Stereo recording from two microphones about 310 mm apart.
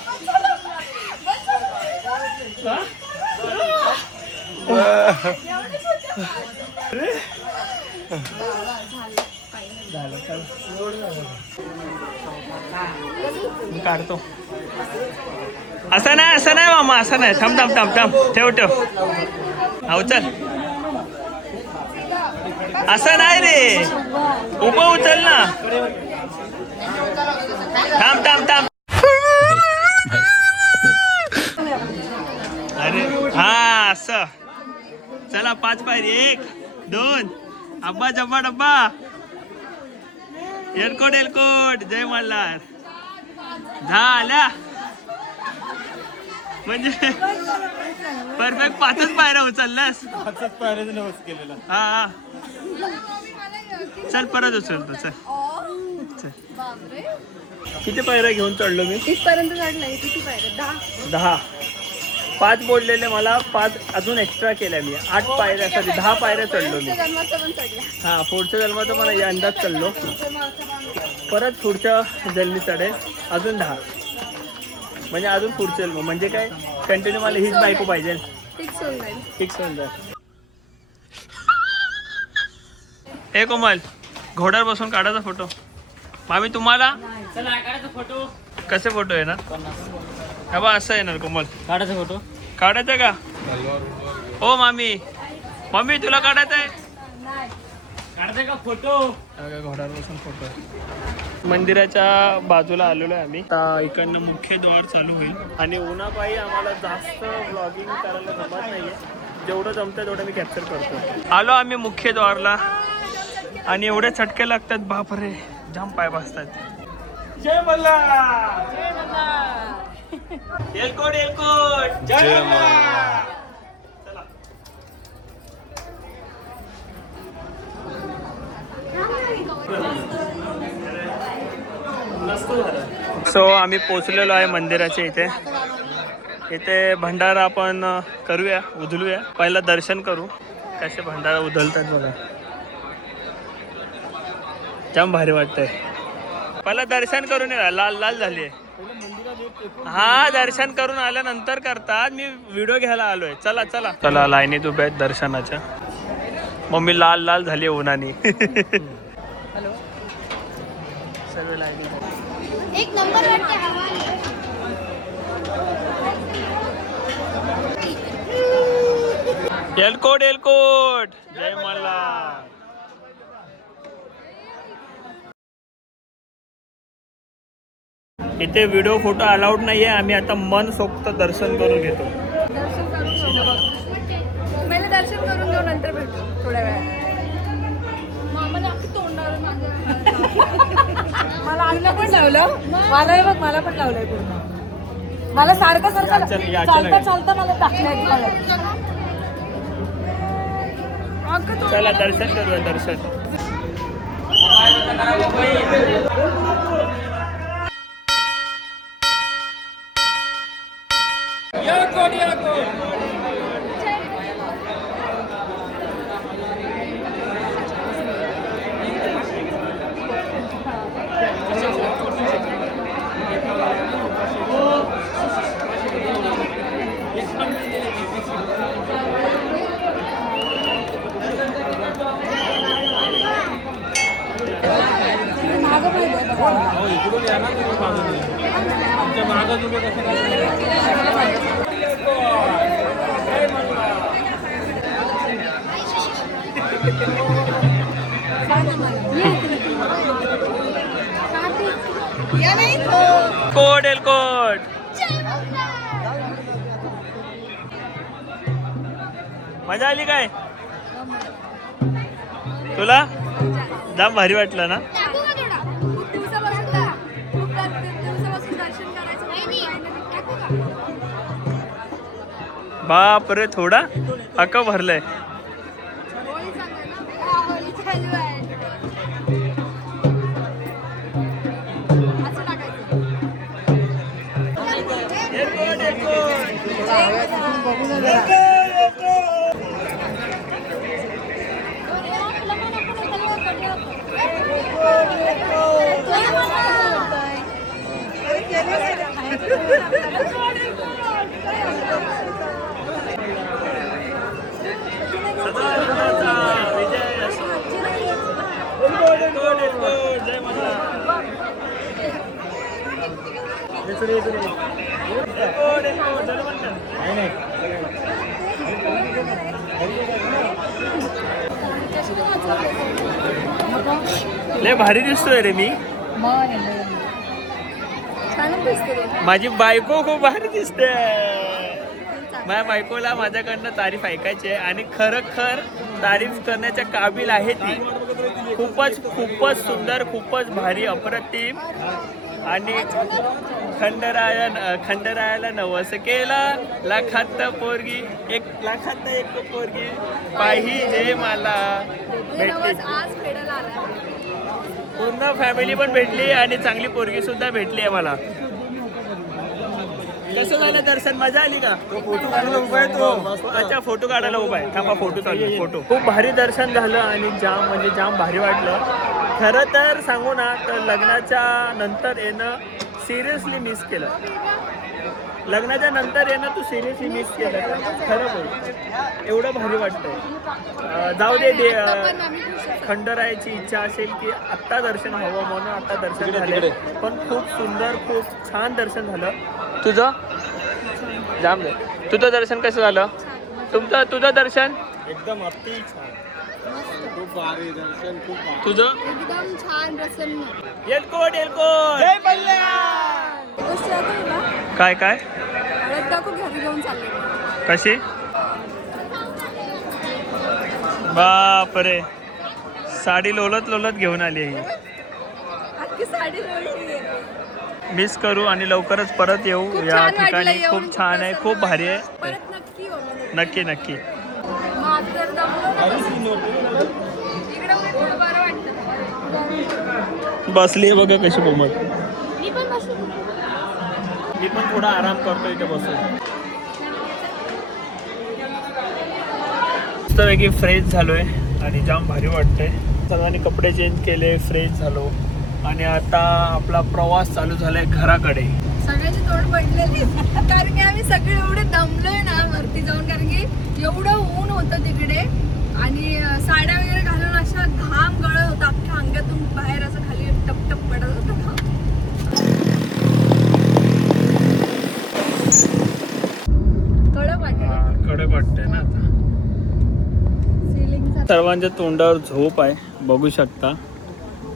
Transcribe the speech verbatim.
काढतो. असं नाही असं नाही मामा, असं नाही. थांब थांब थांब थांब ठेव ठेव. हो चल. असं नाही रे, उभं उचल ना. थांब थांब थांब. अरे हा असं. चला पाच पायरी. एक दोन. अब्बा जब्बा डब्बा. एलकोट एलकोट. जय मल्हार. झाल्या म्हणजे परफेक्ट पाचच पायऱ्या उचलल्यास. पाचच पायऱ्याचं नवस केलेला. हा चल परत उचलतो. चल चल. किती पायऱ्या घेऊन चढलो मी इथपर्यंत चढलाय. किती पायऱ्या? दहा. दहा. पाच बोललेले मला, पाच अजून एक्स्ट्रा केल्या मी. आठ पायऱ्या सॉरी दहा पायऱ्या चढलो मी. हा पुढच्या जन्माचं मला या अंदाज चढलो. परत पुढच्या जन्मी चढेल अजून दहा. म्हणजे अजून पुढचे जन्म म्हणजे काय कंटिन्यू मला हीच बायको पाहिजे. फिक्स होऊन जाईल. ए कोमल घोड्यावर बसून काढायचा फोटो. मामी तुम्हाला फोटो कसे फोटो येणार? हा बा असं येणार. कोमल काढायचा फोटो काढायचा का? हो मामी. मम्मी तुला काढायचा आहे काढायचा का फोटो? घोड्यावर बसून फोटो. मंदिराच्या बाजूला आलेलो आहे आम्ही. आता इकडनं मुख्य द्वार चालू होईल. आणि उन्हापायी आम्हाला जास्त ब्लॉगिंग करायला जमत नाहीये. जेवढं जमतं तेवढं मी कॅप्चर करतो. आलो आम्ही मुख्य द्वारला आणि एवढे चटके लागतात बापरे. जाम पाय बसतात. जय मल्हार. जय मल्हार. एलकोट एलकोट. जय मल्हार. चला सो आम्ही पोचलेलो आहे मंदिराच्या इथे. इथे भंडारा आपण करूया, उधलूया. पहिला दर्शन करू कसे भंडारा उधलतात बघा. जाम भारी वाटतंय. पहिला दर्शन करून या. लाल लाल झाली आहे. हा दर्शन करून आल्यानंतर करतात. मी व्हिडिओ घ्यायला आलोय. चला चला चला. लाईनीत उभ्या आहेत दर्शनाच्या. मम्मी लाल लाल झाली उन्हाने. हॅलो सर्व लाईनीत एक नंबर एलकोट एलकोट. जय मल्हार. इथे व्हिडिओ फोटो अलाउड नाहीये. आम्ही आता मन सोक्त दर्शन करून घेतो. दर्शन करून घेऊ. पहिले दर्शन करून घेऊ नंतर भेटू थोड्या वेळात. मामाला तोंडावर मला आणलं पण लावलं. मला बघ मला पण लावलंय पूर्ण. मला सारखं सारखं चालता चालता मला टाकलंय. चला दर्शन करूया. दर्शन कोड एलकोट. मजा आली काय तुला? जाम भारी वाटलं ना? बाप रे, थोडा अक्का भरलाय. लय भारी दिसतोय रे मी. माझी बायको खूप भारी दिसते. माझ्या बायकोला माझ्याकडनं तारीफ ऐकायची आहे आणि खरखर तारीफ करण्याच्या काबिल आहे ती. खूपच खूपच सुंदर, खूपच भारी, अप्रतिम. आणि खंडराया खंडरायाला नवस केला, लाखात पोरगी एक लाखात एक पोरगी पाहिजे मला. भेटली पूर्ण फॅमिली पण भेटली आणि चांगली पोरगी सुद्धा भेटली आहे मला. कसं झालं दर्शन? मजा आली का? फोटो काढायला उभा आहे तो. अच्छा, फोटो काढायला उभा आहे. थांबा, फोटो चालू आहे. फोटो. खूप भारी दर्शन झालं आणि जाम म्हणजे जाम भारी वाटलं. खरं तर सांगू ना तर लग्नाच्या नंतर येणं सिरियसली मिस केलं. लग्नाच्या नंतर येणं तू सिरियसली मिस केलं. खरं बोल, एवढं भारी वाटतंय. जाऊ दे, दे खंडरायाची इच्छा असेल की आत्ता दर्शन हवं म्हणून आत्ता दर्शन झाले. पण खूप सुंदर, खूप छान दर्शन झालं. तुझं जाम नाही. तुझं दर्शन कसं झालं? तुमचं तुझं दर्शन एकदम अति छान. खूप भारी दर्शन. खूप तुझं एकदम छान. प्रसन्न. येलकोट येलकोट जय मल्हार. काय काय घरी घेऊन चालले कशी? बाप रे, साडी लोलत लोलत घेऊन आली. साडी मिस करू आणि लवकरच परत येऊ या ठिकाणी. खूप छान आहे, खूप भारी आहे. नक्की नक्की. बसली आहे बघा कशी बोमत. मी पण थोडा आराम करतो इथे बसून. मस्तपैकी फ्रेश झालोय आणि जाम भारी वाटतंय. सगळ्यांनी कपडे चेंज केले, फ्रेश झालो आणि आता आपला प्रवास चालू झालाय घराकडे. सगळ्यांची तोंड पडलेली कारण की आम्ही सगळे एवढे दमलोय ना वरती जाऊन. कारण की एवढं ऊन होतं तिकडे आणि साड्या वगैरे घालून अशा घाम गळत होता अख्ख्या अंगातून बाहेर असं खाली टपटप पडत होतं घाम. कडक वाटत कडक वाटतंय ना आता. सर्वांच्या तोंडावर झोप आहे बघू शकता.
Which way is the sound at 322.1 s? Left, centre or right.
Left.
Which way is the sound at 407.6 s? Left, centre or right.
Centre.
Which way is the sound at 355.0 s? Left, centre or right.
Centre.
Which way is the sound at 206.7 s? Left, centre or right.
Centre.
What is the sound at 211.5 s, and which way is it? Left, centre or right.
Chatter, centre.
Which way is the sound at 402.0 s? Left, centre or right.
Right.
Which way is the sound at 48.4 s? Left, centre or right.
Centre.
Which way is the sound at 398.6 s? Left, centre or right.
Centre.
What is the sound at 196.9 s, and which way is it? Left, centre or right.
Speech, right.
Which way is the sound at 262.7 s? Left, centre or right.
Centre.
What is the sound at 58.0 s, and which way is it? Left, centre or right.
A man's voice, centre.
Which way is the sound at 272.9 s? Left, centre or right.
Centre.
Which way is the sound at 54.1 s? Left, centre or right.
Centre.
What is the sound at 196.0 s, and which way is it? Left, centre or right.
Speech, centre.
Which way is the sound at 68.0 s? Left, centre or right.
Left.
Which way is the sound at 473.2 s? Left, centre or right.
Left.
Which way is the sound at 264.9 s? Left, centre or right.
Left.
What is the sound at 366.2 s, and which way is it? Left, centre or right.
Speech, centre.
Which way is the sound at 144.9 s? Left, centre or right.
Centre.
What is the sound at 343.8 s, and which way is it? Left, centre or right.
Speech, centre.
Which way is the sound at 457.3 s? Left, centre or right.
Centre.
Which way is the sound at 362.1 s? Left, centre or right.
Centre.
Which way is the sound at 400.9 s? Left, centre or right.
Centre.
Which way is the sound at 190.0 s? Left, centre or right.
Right.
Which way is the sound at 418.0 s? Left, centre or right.
Centre.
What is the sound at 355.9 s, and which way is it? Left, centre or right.
Speech, centre.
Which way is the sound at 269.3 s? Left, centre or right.
Left.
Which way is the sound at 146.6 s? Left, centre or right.
Centre.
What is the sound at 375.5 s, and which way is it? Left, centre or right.
Speech, centre.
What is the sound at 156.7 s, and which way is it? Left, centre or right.
A man's voice, centre.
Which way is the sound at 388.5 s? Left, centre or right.
Centre.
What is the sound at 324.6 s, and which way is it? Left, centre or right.
A man's voice, centre.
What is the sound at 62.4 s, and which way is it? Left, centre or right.
A man's voice, centre.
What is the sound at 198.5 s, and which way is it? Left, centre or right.
Speech, centre.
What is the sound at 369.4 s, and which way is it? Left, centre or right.
Speech, centre.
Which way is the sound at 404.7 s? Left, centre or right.
Centre.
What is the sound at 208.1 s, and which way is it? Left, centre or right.
Bell, centre.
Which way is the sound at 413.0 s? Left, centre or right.
Centre.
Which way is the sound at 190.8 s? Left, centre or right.
Centre.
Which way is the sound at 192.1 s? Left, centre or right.
Right.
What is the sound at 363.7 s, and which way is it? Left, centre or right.
Speech, centre.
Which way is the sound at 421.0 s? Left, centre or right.
Centre.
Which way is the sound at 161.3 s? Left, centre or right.
Centre.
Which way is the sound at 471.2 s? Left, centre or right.
Centre.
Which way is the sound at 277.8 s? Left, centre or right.
Centre.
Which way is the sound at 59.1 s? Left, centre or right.
Right.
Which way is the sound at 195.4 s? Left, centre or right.
Centre.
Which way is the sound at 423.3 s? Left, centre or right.
Centre.